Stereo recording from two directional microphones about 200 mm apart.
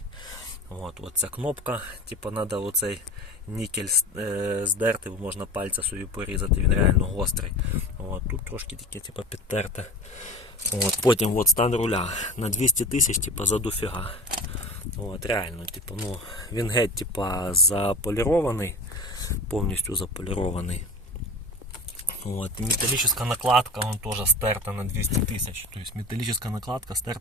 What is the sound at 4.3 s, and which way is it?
Speech, 20° right (ahead or behind).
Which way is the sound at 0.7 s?
Centre (ahead or behind).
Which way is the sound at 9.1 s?
35° left (ahead or behind).